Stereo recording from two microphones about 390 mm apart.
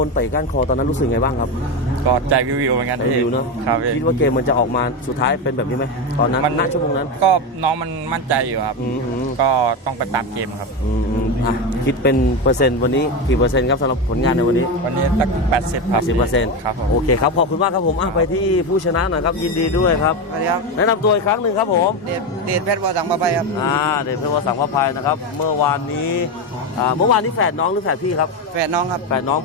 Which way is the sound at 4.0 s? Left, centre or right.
Left.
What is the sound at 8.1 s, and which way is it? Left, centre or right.
Speech, right.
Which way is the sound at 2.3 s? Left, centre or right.
Right.